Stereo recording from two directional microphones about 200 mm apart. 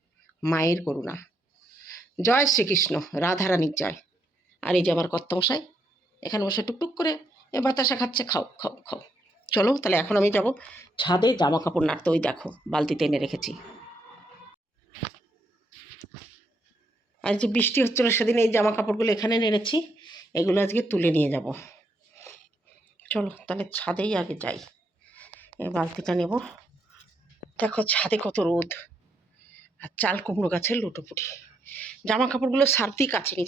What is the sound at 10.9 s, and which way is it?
Speech, 25° left (ahead or behind).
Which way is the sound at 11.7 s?
5° left (ahead or behind).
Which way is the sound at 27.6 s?
5° left (ahead or behind).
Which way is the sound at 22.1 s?
10° left (ahead or behind).